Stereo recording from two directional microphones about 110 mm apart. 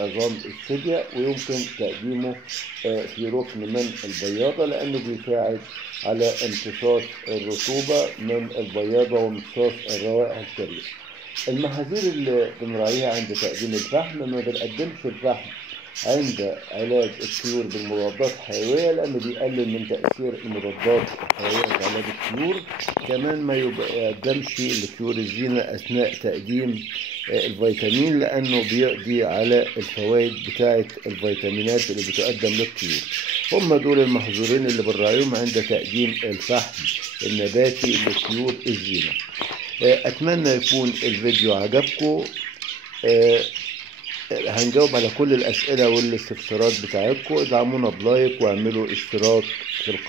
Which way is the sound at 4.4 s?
40° right (ahead or behind).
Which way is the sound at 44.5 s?
40° right (ahead or behind).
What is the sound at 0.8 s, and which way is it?
Speech, 35° right (ahead or behind).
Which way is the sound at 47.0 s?
50° right (ahead or behind).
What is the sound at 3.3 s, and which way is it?
Rub, 45° right (ahead or behind).